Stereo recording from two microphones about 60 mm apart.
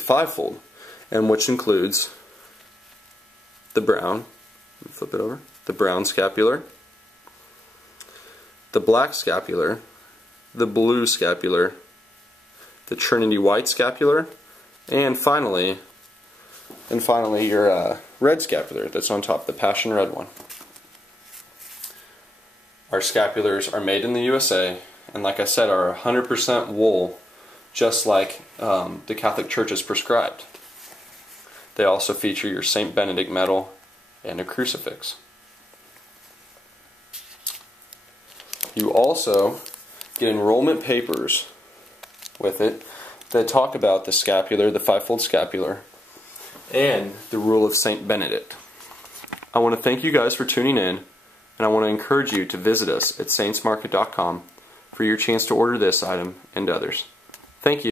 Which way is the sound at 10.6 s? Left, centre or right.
Left.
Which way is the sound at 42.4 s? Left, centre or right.
Left.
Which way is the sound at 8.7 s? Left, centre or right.
Left.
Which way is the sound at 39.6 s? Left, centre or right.
Centre.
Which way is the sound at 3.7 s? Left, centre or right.
Left.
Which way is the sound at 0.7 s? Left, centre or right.
Left.